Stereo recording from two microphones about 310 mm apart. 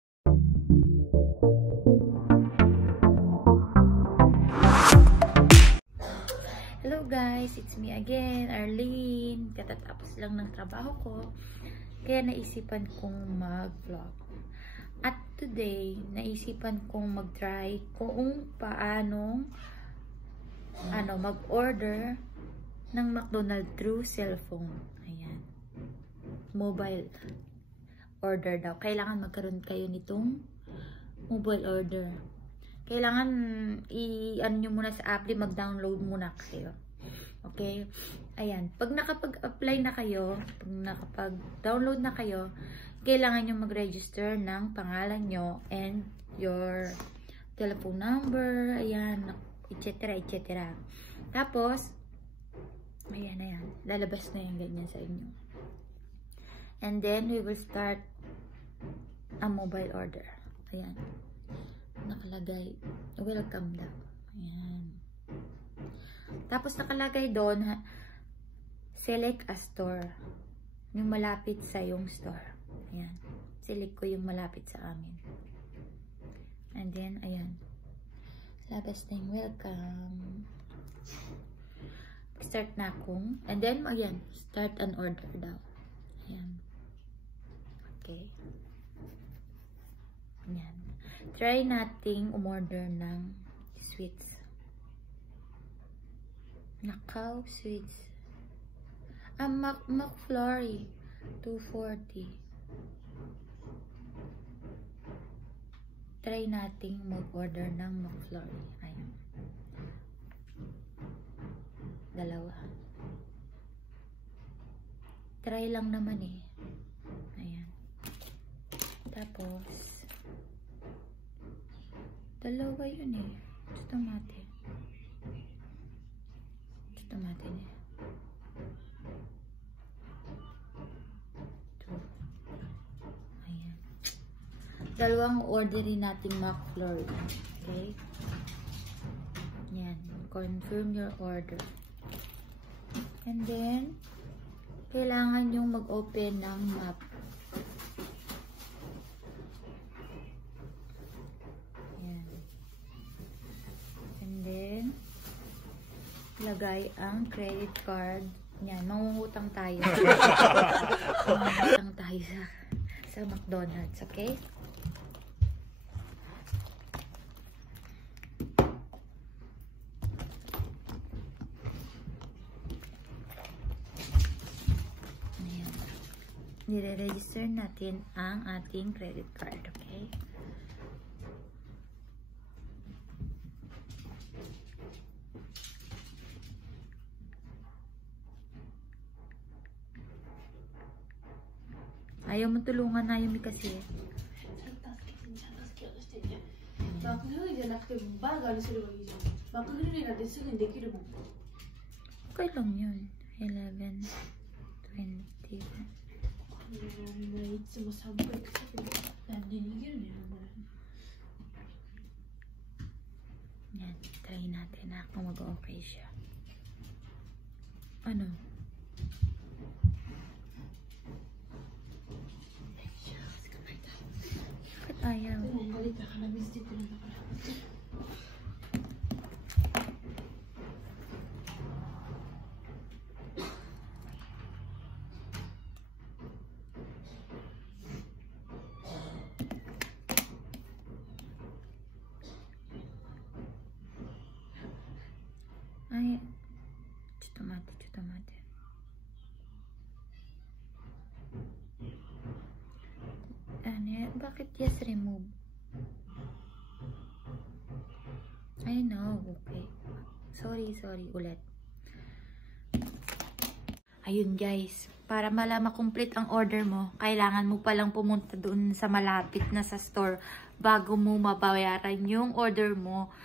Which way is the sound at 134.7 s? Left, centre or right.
Centre.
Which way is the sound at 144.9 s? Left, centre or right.
Centre.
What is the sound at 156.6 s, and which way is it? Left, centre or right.
A woman's voice, centre.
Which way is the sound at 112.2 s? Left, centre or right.
Centre.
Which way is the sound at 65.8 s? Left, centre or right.
Centre.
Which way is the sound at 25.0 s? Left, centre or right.
Centre.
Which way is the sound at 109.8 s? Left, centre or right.
Centre.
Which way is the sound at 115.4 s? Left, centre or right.
Centre.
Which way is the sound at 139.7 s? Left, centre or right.
Centre.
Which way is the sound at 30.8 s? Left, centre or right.
Centre.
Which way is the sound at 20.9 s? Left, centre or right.
Centre.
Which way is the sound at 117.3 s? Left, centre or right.
Centre.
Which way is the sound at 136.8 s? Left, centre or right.
Left.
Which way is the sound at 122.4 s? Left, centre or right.
Centre.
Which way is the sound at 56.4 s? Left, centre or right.
Centre.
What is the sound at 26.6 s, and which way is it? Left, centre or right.
A woman's voice, centre.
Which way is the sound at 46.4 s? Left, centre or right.
Centre.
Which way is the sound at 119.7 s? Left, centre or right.
Centre.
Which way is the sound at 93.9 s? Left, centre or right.
Centre.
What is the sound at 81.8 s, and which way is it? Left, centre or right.
A woman's voice, centre.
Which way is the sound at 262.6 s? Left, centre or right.
Centre.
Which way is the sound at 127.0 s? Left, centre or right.
Centre.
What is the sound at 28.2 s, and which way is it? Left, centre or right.
A woman's voice, centre.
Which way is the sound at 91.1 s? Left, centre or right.
Centre.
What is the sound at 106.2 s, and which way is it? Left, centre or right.
A woman's voice, centre.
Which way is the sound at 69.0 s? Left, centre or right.
Centre.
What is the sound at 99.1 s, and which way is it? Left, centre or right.
A woman's voice, centre.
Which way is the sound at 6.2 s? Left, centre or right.
Centre.